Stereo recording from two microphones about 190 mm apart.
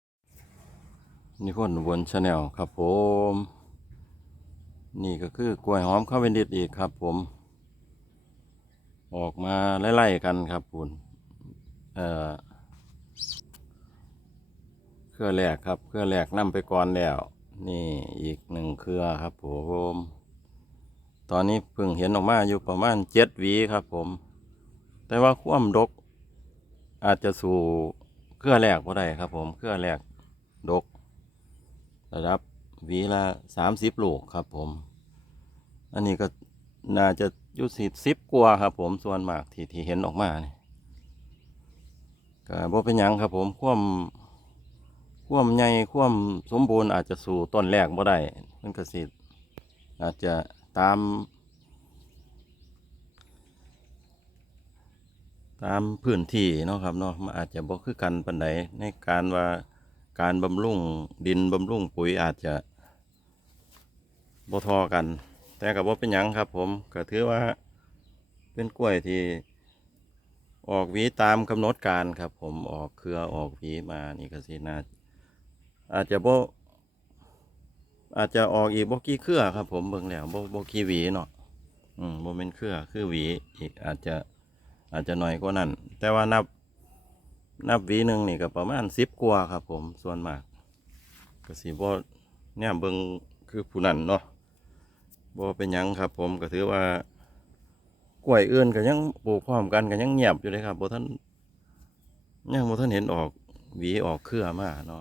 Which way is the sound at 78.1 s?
15° left (ahead or behind).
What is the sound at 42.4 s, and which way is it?
Speech, 15° left (ahead or behind).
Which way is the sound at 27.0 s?
10° left (ahead or behind).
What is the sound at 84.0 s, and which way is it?
Speech, 5° right (ahead or behind).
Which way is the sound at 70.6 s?
Centre (ahead or behind).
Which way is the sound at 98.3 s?
15° right (ahead or behind).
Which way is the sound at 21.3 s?
5° left (ahead or behind).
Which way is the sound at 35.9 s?
10° left (ahead or behind).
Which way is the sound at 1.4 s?
10° left (ahead or behind).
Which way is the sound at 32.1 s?
25° left (ahead or behind).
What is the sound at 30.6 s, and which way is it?
Speech, 20° left (ahead or behind).